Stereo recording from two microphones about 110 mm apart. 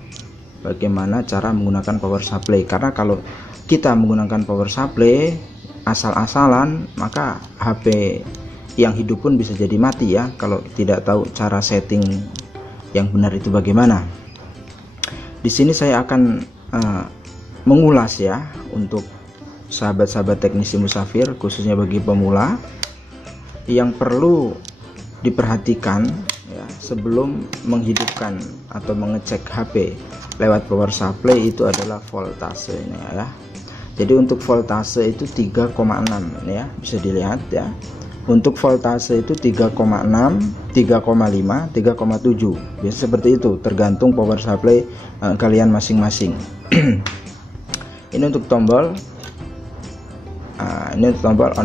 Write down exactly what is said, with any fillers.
bagaimana cara menggunakan power supply. Karena kalau kita menggunakan power supply asal-asalan, maka H P yang hidup pun bisa jadi mati ya, kalau tidak tahu cara setting yang benar itu bagaimana. Di sini saya akan uh, mengulas ya untuk sahabat-sahabat teknisi Musafir, khususnya bagi pemula, yang perlu diperhatikan ya, sebelum menghidupkan atau mengecek H P lewat power supply itu adalah voltasenya ya. Jadi untuk voltase itu tiga koma enam ya, bisa dilihat ya. Untuk voltase itu tiga koma enam, tiga koma lima, tiga koma tujuh. Biasa seperti itu, tergantung power supply uh, kalian masing-masing. Ini untuk tombol. Uh, ini untuk tombol on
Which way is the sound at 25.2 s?
15° left (ahead or behind).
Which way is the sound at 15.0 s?
20° left (ahead or behind).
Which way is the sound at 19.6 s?
10° left (ahead or behind).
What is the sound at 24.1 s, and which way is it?
Speech, centre (ahead or behind).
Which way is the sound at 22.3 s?
Centre (ahead or behind).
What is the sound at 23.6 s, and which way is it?
A man's voice, 15° left (ahead or behind).